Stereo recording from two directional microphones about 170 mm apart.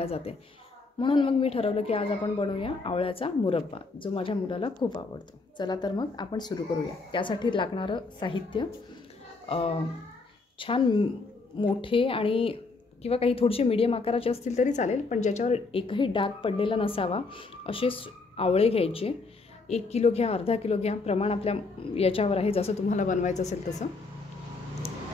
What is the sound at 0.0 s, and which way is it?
A woman's voice, 35° left (ahead or behind).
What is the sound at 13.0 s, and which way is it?
A woman's voice, 35° left (ahead or behind).